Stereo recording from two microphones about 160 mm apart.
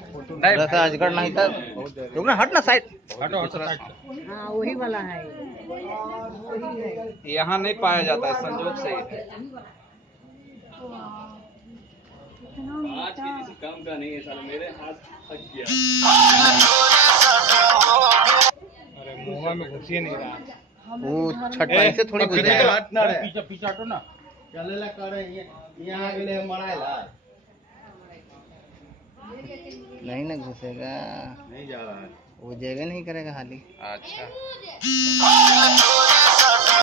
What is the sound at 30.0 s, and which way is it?
Speech, 5° left (ahead or behind).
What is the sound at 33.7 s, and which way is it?
A child's voice, 25° left (ahead or behind).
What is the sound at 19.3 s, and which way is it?
Speech, 35° left (ahead or behind).